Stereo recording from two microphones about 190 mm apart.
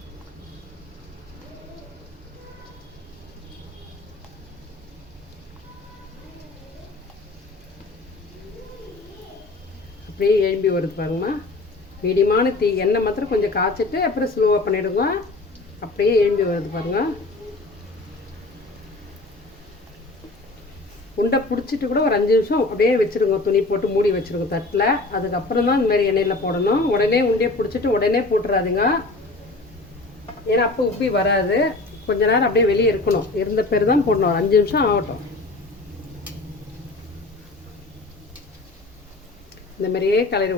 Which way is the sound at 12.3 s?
55° left (ahead or behind).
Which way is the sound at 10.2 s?
55° left (ahead or behind).